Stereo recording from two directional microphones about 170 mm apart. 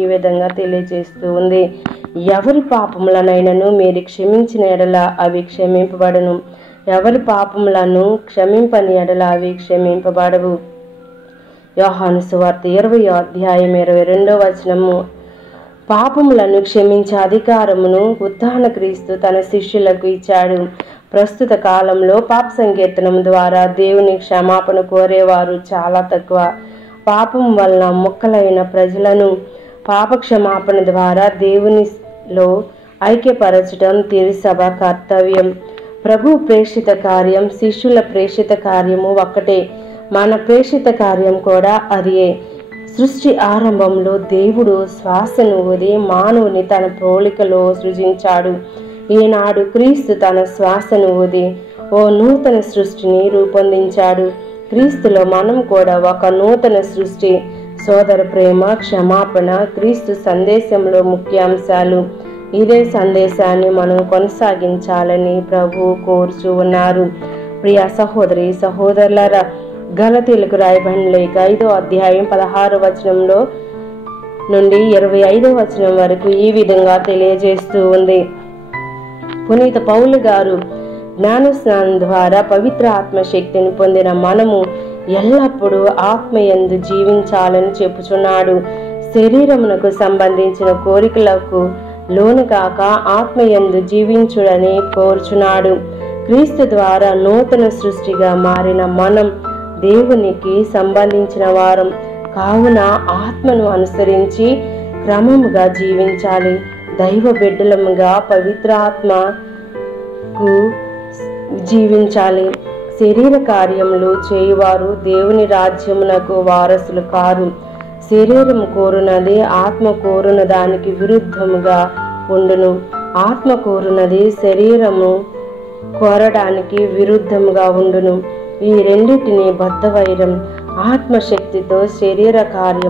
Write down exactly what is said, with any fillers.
ఈ విధంగా తెలియజేస్తూ ఉంది, ఎవరి పాపములనైనను మీరు క్షమించిన ఎడల అవి క్షమింపబడును, ఎవరి పాపములను క్షమింపని ఎడల అవి క్షమింపబడవు. యోహాను సువార్త ఇరవై అధ్యాయం ఇరవై రెండో వచనము. పాపములను క్షమించే అధికారమును ఉత్థాన క్రీస్తు తన శిష్యులకు ఇచ్చాడు. ప్రస్తుత కాలంలో పాప సంకీర్తనం ద్వారా దేవుని క్షమాపణ కోరేవారు చాలా తక్కువ. పాపం వలన ముక్కలైన ప్రజలను పాప క్షమాపణ ద్వారా దేవునిలో ఐక్యపరచడం తిరుసభ కర్తవ్యం. ప్రభు ప్రేషిత కార్యం, శిష్యుల ప్రేషిత కార్యము ఒక్కటే. మన ప్రేషిత కార్యం కూడా అదే. సృష్టి ఆరంభంలో దేవుడు శ్వాసను వదిలి మానవుని తన పోలికలో సృజించాడు. ఈనాడు క్రీస్తు తన శ్వాసను వదిలి ఓ నూతన సృష్టిని రూపొందించాడు. క్రీస్తులో మనం కూడా ఒక నూతన సృష్టి. సోదర ప్రేమ, క్షమాపణ క్రీస్తు సందేశంలో ముఖ్యాంశాలు. ఇదే సందేశాన్ని మనం కొనసాగించాలని ప్రభు కోరుచూ ఉన్నారు. ప్రియ సహోదరి సహోదరులారా, గలతీయులకు రాయబడిన లేఖ ఐదో అధ్యాయం పదహారు వచనంలో నుండి ఇరవై ఐదో వచనం వరకు ఈ విధంగా తెలియజేస్తూ ఉంది. పునీత పౌలు గారు జ్ఞానస్నానం ద్వారా పవిత్ర ఆత్మశక్తిని పొందిన మనము ఎల్లప్పుడూ ఆత్మయందు జీవించాలని చెప్పుచున్నాడు. శరీరమునకు సంబంధించిన కోరికలకు లోను కాక ఆత్మయందు జీవించుడని కోరుచున్నాడు. క్రీస్తు ద్వారా నూతన సృష్టిగా మారిన మనం దేవునికి సంబంధించిన వారం కావున ఆత్మను అనుసరించి క్రమముగా జీవించాలి. దైవ బిడ్డలముగా పవిత్రాత్మకు జీవించాలి. శరీర కార్యములు చేయువారు దేవుని రాజ్యమునకు వారసులు కారు. శరీరం కోరునది ఆత్మ కోరున దానికి విరుద్ధముగా ఉండును. ఆత్మ కోరునది శరీరము కోరడానికి విరుద్ధముగా ఉండును. ఈ రెండింటిని బద్ధవైరం. ఆత్మశక్తితో శరీర కార్యం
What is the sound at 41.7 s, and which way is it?
Speech, 35° left (ahead or behind).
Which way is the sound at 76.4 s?
30° left (ahead or behind).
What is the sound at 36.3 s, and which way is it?
A woman's voice, 15° left (ahead or behind).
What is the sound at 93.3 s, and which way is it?
A woman's voice, 30° left (ahead or behind).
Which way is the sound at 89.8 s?
15° left (ahead or behind).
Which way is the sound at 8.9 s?
25° left (ahead or behind).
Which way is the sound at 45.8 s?
35° left (ahead or behind).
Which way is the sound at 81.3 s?
5° left (ahead or behind).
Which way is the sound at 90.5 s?
Centre (ahead or behind).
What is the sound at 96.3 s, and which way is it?
A woman's voice, 20° left (ahead or behind).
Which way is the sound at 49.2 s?
25° left (ahead or behind).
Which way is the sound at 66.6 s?
5° left (ahead or behind).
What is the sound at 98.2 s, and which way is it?
Speech, 10° left (ahead or behind).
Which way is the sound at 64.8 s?
25° left (ahead or behind).